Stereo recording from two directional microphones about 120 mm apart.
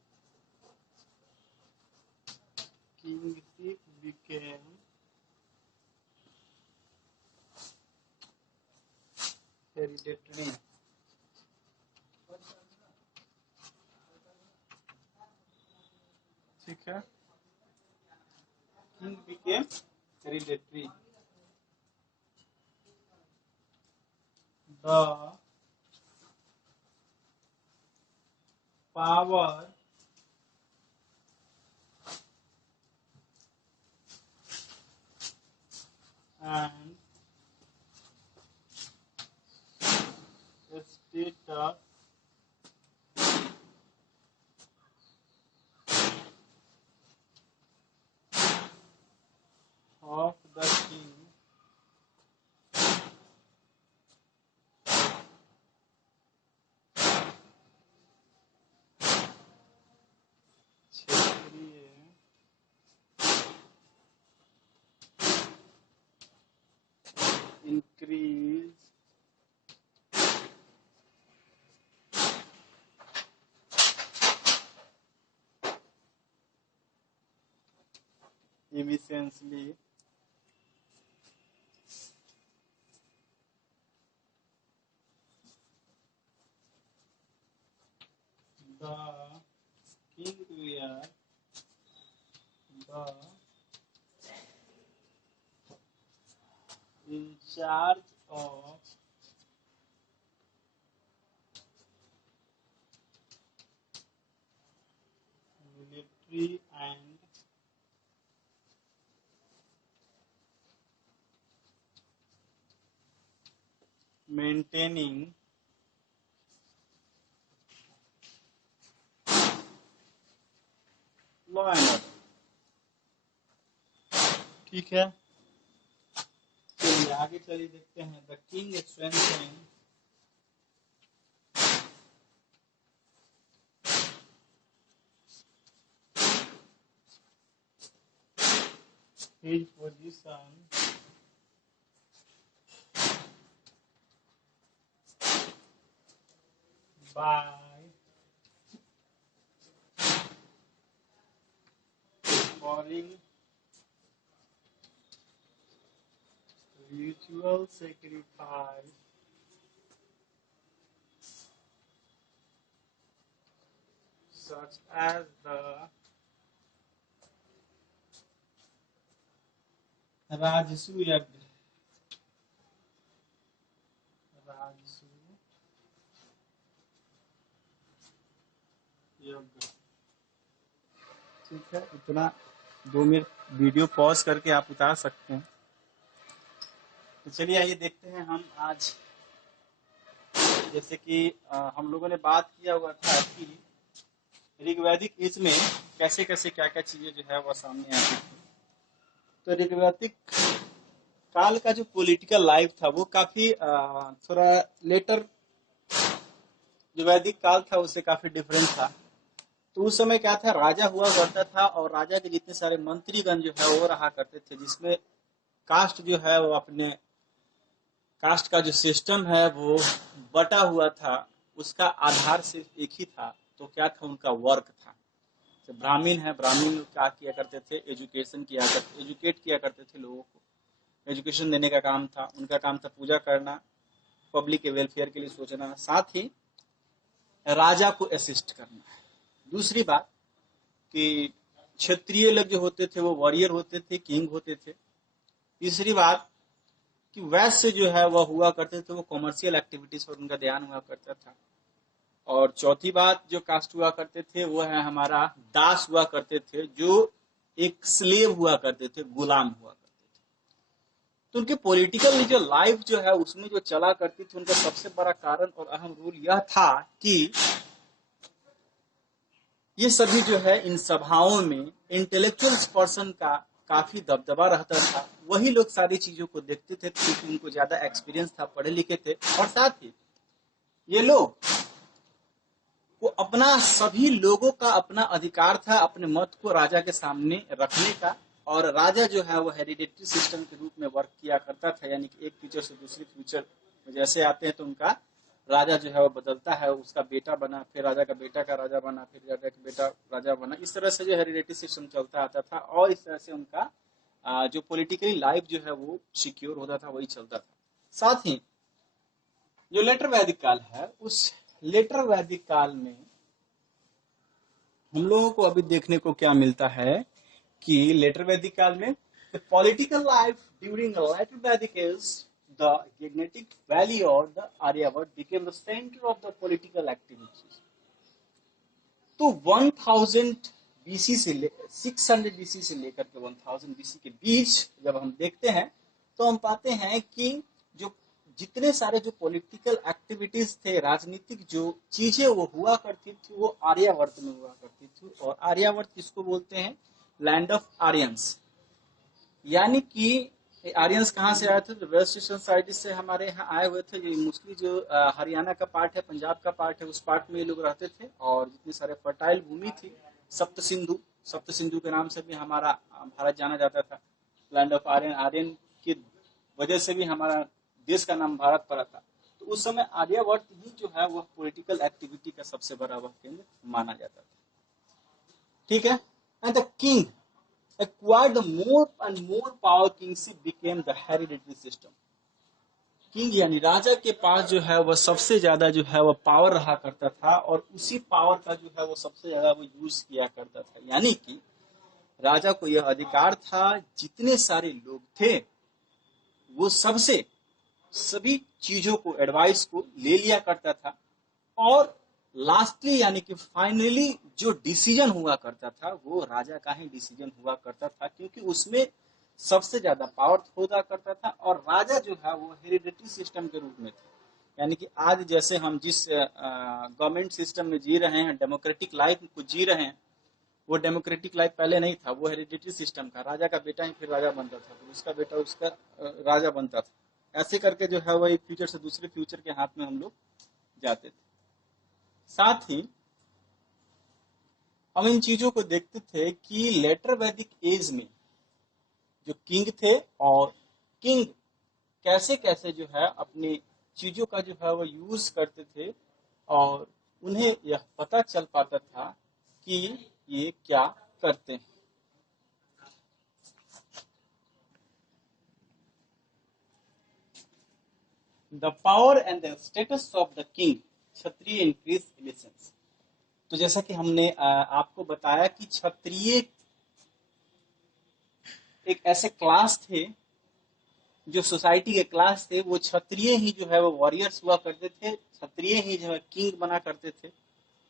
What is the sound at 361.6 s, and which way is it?
Speech, 40° right (ahead or behind).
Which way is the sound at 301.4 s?
60° right (ahead or behind).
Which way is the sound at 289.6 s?
35° right (ahead or behind).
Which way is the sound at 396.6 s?
50° right (ahead or behind).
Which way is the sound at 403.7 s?
55° right (ahead or behind).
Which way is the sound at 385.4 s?
60° right (ahead or behind).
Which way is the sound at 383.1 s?
35° right (ahead or behind).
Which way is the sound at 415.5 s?
40° right (ahead or behind).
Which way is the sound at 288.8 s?
55° right (ahead or behind).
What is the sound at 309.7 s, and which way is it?
A man's voice, 35° right (ahead or behind).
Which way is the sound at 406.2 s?
30° right (ahead or behind).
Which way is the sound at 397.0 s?
30° right (ahead or behind).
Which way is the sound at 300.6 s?
45° right (ahead or behind).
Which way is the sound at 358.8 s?
35° right (ahead or behind).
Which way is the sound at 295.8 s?
35° right (ahead or behind).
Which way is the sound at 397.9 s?
45° right (ahead or behind).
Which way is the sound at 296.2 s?
45° right (ahead or behind).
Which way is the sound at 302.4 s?
35° right (ahead or behind).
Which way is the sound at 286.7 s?
40° right (ahead or behind).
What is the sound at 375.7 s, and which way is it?
Speech, 30° right (ahead or behind).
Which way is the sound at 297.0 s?
35° right (ahead or behind).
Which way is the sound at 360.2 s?
55° right (ahead or behind).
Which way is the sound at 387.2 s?
40° right (ahead or behind).